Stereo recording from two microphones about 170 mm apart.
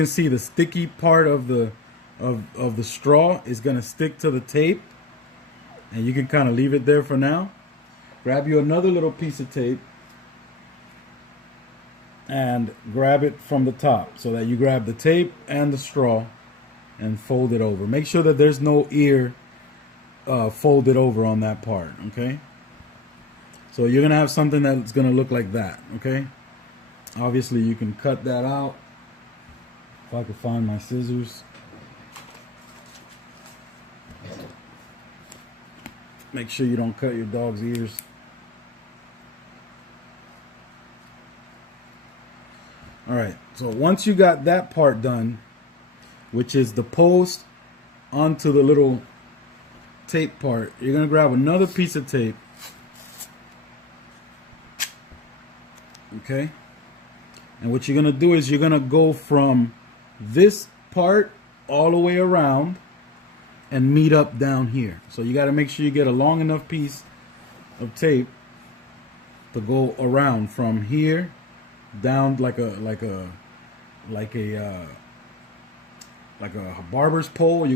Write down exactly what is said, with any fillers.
You can see the sticky part of the of, of the straw is going to stick to the tape, and you can kind of leave it there for now. Grab you another little piece of tape and grab it from the top, so that you grab the tape and the straw and fold it over. Make sure that there's no ear uh, folded over on that part, okay? So you're gonna have something that's gonna look like that, okay? Obviously you can cut that out. If I could find my scissors. Make sure you don't cut your dog's ears. Alright, so once you got that part done, which is the post onto the little tape part, you're going to grab another piece of tape. Okay? And what you're going to do is you're going to go from this part all the way around and meet up down here. So you got to make sure you get a long enough piece of tape to go around from here down like a like a like a uh, like a barber's pole. You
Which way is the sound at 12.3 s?
50° left (ahead or behind).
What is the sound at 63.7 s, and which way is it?
Speech, 70° left (ahead or behind).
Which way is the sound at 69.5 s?
70° left (ahead or behind).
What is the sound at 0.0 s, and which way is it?
Speech, 85° left.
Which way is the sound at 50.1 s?
75° left (ahead or behind).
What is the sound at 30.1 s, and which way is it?
Speech, 45° left (ahead or behind).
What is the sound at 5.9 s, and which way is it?
Speech, 75° left (ahead or behind).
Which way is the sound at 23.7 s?
65° left (ahead or behind).